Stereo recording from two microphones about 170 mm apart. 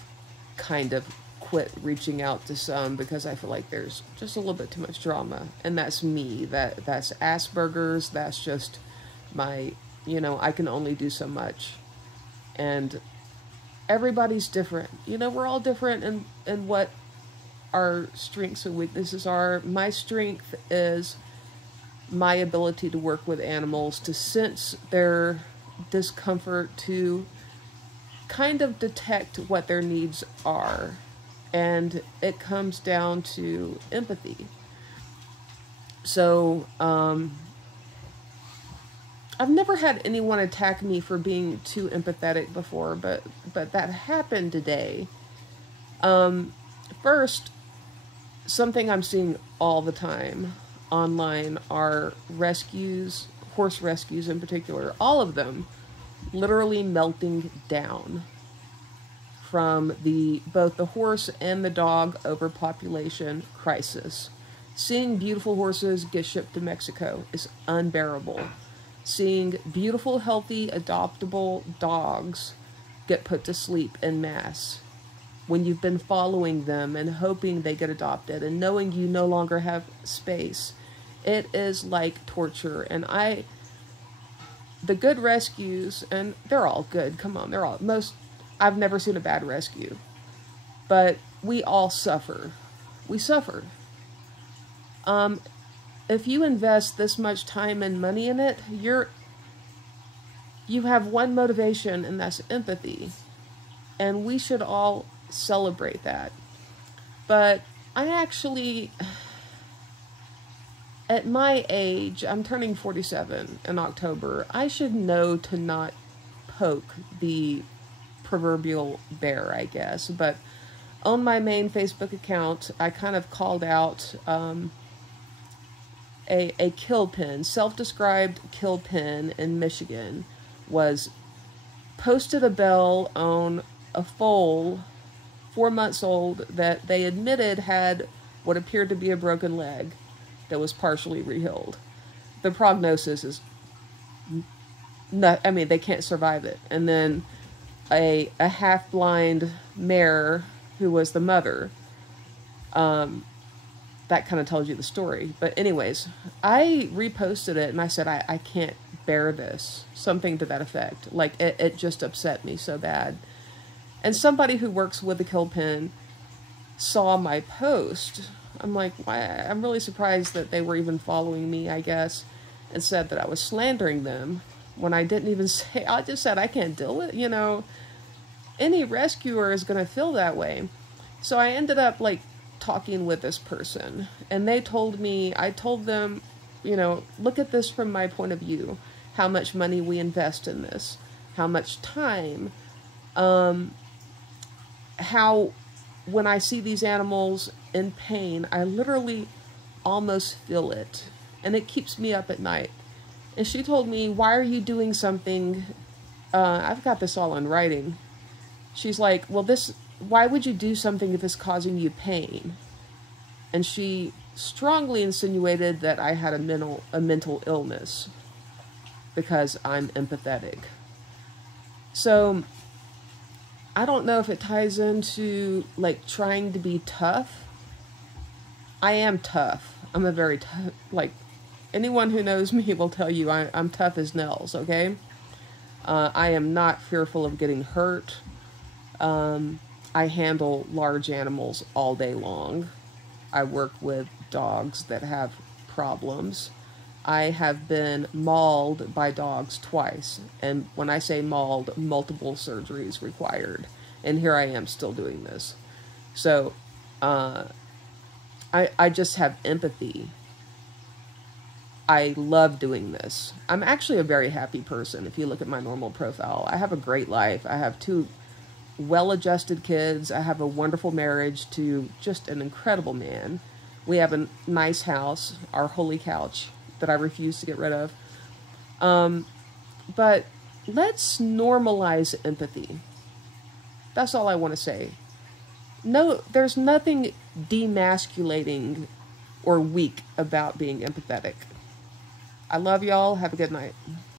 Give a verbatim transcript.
kind of quit reaching out to some because I feel like there's just a little bit too much drama. And that's me. That that's Asperger's. That's just my, you know, I can only do so much. And everybody's different. You know, we're all different in, in what our strengths and weaknesses are. My strength is my ability to work with animals, to sense their discomfort, to kind of detect what their needs are. And it comes down to empathy. So, um, I've never had anyone attack me for being too empathetic before, but, but that happened today. Um, first, something I'm seeing all the time online are rescues, horse rescues in particular, all of them literally melting down from the both the horse and the dog overpopulation crisis. Seeing beautiful horses get shipped to Mexico is unbearable. Seeing beautiful, healthy, adoptable dogs get put to sleep en masse when you've been following them and hoping they get adopted and knowing you no longer have space. It is like torture. And I, the good rescues, and they're all good, come on, they're all, most, I've never seen a bad rescue, but we all suffer. We suffer. Um, if you invest this much time and money in it, you're, you have one motivation, and that's empathy. And we should all celebrate that. But I actually, at my age, I'm turning forty-seven in October, I should know to not poke the proverbial bear, I guess. But on my main Facebook account, I kind of called out um, a, a kill pen, self-described kill pen in Michigan, was posted a bell on a foal, four months old, that they admitted had what appeared to be a broken leg that was partially rehealed. The prognosis is not, I mean, they can't survive it. And then a, a half-blind mare who was the mother, um, that kind of tells you the story. But anyways, I reposted it and I said, I, I can't bear this. Something to that effect. Like, it, it just upset me so bad. And somebody who works with the kill pen saw my post. I'm like, why? I'm really surprised that they were even following me, I guess, and said that I was slandering them when I didn't even say, I just said I can't deal with it. You know, any rescuer is going to feel that way. So I ended up like talking with this person, and they told me, I told them, you know, look at this from my point of view, how much money we invest in this, how much time, um, how when I see these animals in pain, I literally almost feel it, and it keeps me up at night. And she told me, why are you doing something, uh, I've got this all in writing. She's like, well, this, why would you do something if it's causing you pain? And she strongly insinuated that I had a mental, a mental illness because I'm empathetic. So I don't know if it ties into like trying to be tough. I am tough. I'm a very tough, like anyone who knows me will tell you I, I'm tough as nails, okay? Uh, I am not fearful of getting hurt. Um, I handle large animals all day long. I work with dogs that have problems. I have been mauled by dogs twice. And when I say mauled, multiple surgeries required. And here I am still doing this. So, uh, I, I just have empathy. I love doing this. I'm actually a very happy person if you look at my normal profile. I have a great life. I have two well-adjusted kids. I have a wonderful marriage to just an incredible man. We have a nice house, our holy couch that I refuse to get rid of. Um, but let's normalize empathy. That's all I want to say. No, there's nothing demasculating or weak about being empathetic. I love y'all. Have a good night.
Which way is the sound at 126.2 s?
25° right (ahead or behind).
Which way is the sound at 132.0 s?
25° right (ahead or behind).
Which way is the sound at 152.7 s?
30° right (ahead or behind).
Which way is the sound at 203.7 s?
30° right (ahead or behind).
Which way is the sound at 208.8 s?
30° right (ahead or behind).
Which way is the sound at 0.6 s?
25° right (ahead or behind).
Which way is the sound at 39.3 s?
30° right (ahead or behind).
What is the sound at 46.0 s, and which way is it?
Speech, 30° right (ahead or behind).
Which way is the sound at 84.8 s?
25° right (ahead or behind).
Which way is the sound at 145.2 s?
25° right (ahead or behind).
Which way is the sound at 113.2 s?
30° right (ahead or behind).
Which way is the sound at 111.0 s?
30° right (ahead or behind).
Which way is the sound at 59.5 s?
30° right (ahead or behind).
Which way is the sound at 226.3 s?
30° right (ahead or behind).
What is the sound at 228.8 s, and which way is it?
Speech, 30° right (ahead or behind).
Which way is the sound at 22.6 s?
25° right (ahead or behind).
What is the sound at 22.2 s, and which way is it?
Speech, 25° right (ahead or behind).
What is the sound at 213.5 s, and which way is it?
Speech, 30° right (ahead or behind).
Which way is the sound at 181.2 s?
25° right (ahead or behind).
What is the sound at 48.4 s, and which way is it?
Speech, 25° right (ahead or behind).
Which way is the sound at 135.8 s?
25° right (ahead or behind).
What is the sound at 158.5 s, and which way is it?
Speech, 25° right (ahead or behind).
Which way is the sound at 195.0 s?
30° right (ahead or behind).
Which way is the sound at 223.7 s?
30° right (ahead or behind).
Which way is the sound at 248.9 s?
25° right (ahead or behind).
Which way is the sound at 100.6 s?
25° right (ahead or behind).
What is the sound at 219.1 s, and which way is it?
Speech, 25° right (ahead or behind).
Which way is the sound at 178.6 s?
30° right (ahead or behind).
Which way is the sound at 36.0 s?
25° right (ahead or behind).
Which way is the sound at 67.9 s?
25° right (ahead or behind).